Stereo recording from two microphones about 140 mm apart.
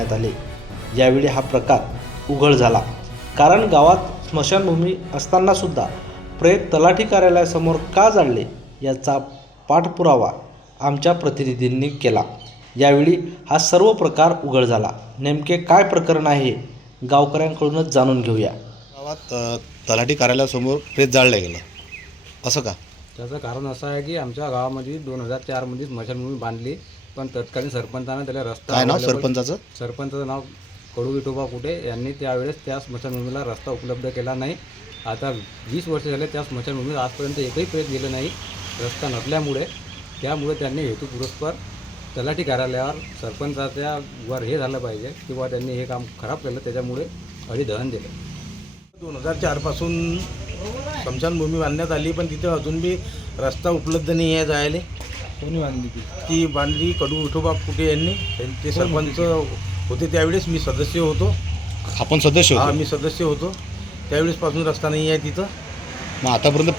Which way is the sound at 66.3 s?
70° left (ahead or behind).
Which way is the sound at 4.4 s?
55° right (ahead or behind).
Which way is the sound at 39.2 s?
35° left (ahead or behind).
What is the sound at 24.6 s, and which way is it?
Speech, 25° left (ahead or behind).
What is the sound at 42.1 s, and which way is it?
Speech, 40° left (ahead or behind).